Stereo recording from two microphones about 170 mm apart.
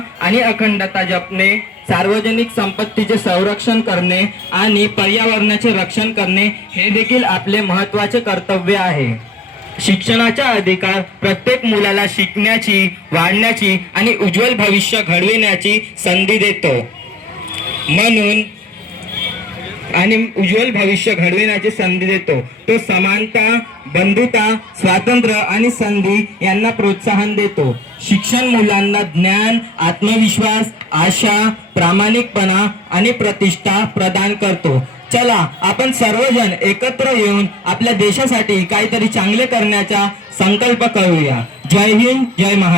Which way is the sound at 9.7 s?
Centre (ahead or behind).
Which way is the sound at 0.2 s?
15° right (ahead or behind).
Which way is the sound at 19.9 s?
75° right (ahead or behind).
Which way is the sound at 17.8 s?
55° right (ahead or behind).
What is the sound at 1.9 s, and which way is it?
Speech, centre (ahead or behind).